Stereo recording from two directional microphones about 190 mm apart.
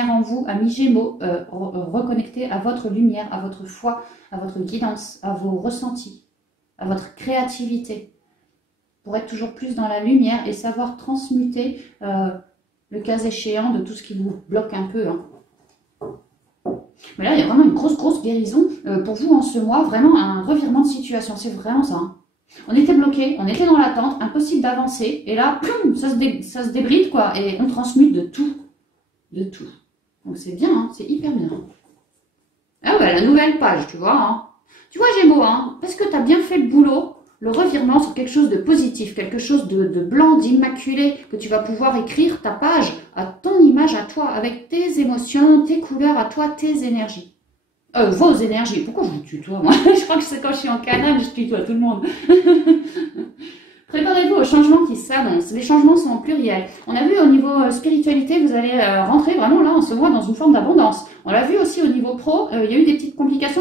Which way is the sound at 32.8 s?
45° left (ahead or behind).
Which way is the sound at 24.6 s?
35° left (ahead or behind).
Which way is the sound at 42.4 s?
45° left (ahead or behind).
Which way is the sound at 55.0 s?
45° left (ahead or behind).